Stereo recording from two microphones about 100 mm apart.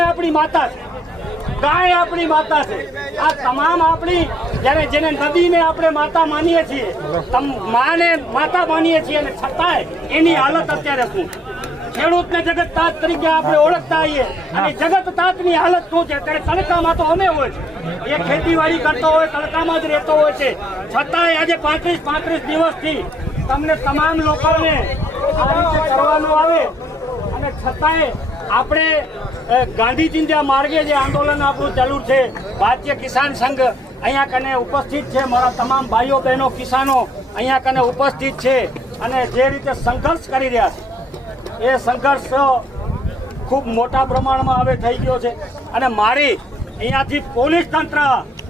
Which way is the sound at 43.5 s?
5° left (ahead or behind).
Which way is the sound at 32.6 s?
5° left (ahead or behind).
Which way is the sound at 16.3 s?
5° left (ahead or behind).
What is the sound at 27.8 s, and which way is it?
A man's voice, 20° left (ahead or behind).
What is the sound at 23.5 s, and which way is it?
A man's voice, 15° left (ahead or behind).